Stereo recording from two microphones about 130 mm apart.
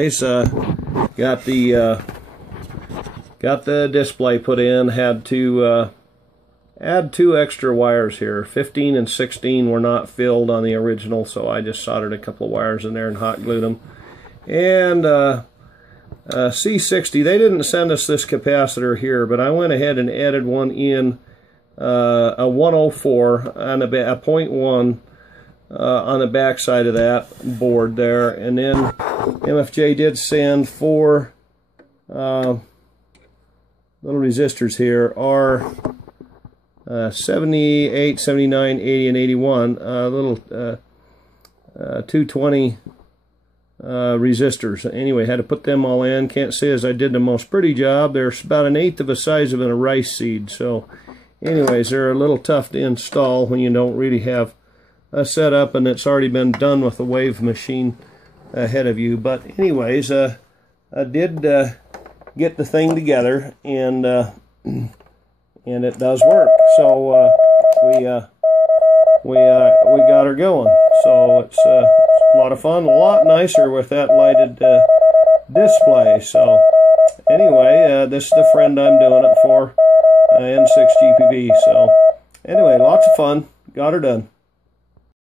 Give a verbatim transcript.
Uh, got the uh, got the display put in. Had to uh, add two extra wires here. fifteen and sixteen were not filled on the original, so I just soldered a couple of wires in there and hot glued them. And uh, uh, C sixty, they didn't send us this capacitor here, but I went ahead and added one in, uh, a one oh four on a, a zero point one. Uh, on the back side of that board there, and then M F J did send four uh, little resistors here, are uh, seventy-eight, seventy-nine, eighty, and eighty-one, uh, little uh, uh, two twenty uh, resistors. Anyway, had to put them all in. Can't say as I did the most pretty job. They're about an eighth of the size of a rice seed, so anyways, they're a little tough to install when you don't really have a setup and it's already been done with a wave machine ahead of you. But anyways, uh, I did uh, get the thing together, and uh, and it does work. So uh, we uh, we uh, we got her going. So it's, uh, it's a lot of fun, a lot nicer with that lighted uh, display. So anyway, uh, this is the friend I'm doing it for, uh, N six G P V. So anyway, lots of fun. Got her done.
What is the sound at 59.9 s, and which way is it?
Speech, 5° left (ahead or behind).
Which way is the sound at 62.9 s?
5° left (ahead or behind).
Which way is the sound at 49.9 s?
45° left (ahead or behind).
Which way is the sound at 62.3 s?
20° left (ahead or behind).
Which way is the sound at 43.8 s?
40° left (ahead or behind).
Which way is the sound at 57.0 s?
25° left (ahead or behind).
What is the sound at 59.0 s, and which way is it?
Speech, 15° left (ahead or behind).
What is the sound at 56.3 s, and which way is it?
Speech, 35° left (ahead or behind).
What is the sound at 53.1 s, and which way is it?
Speech, 15° left (ahead or behind).